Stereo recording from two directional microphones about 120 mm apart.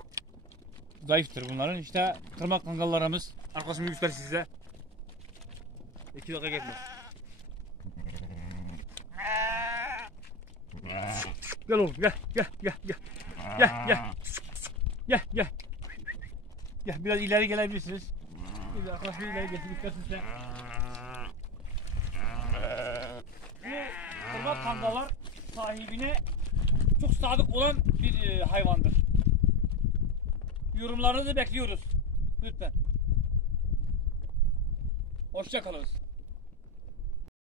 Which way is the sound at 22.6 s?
20° left (ahead or behind).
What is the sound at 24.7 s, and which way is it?
Speech, 10° right (ahead or behind).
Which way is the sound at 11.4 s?
20° right (ahead or behind).